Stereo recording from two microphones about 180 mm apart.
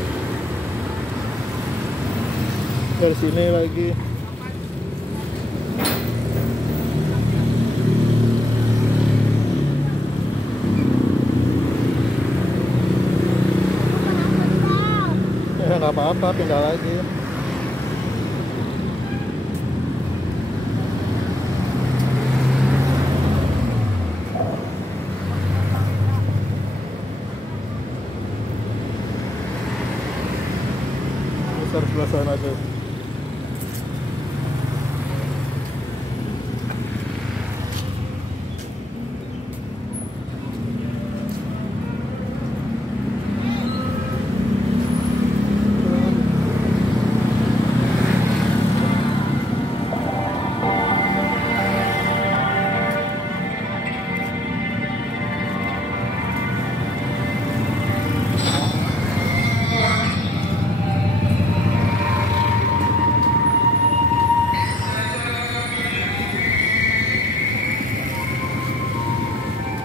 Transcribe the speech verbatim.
Dari sini lagi. Ya nggak apa-apa, pindah lagi. Besar sebelah sana tuh.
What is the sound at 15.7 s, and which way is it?
Vehicle, 30° left (ahead or behind).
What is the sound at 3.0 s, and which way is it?
Speech, 30° left (ahead or behind).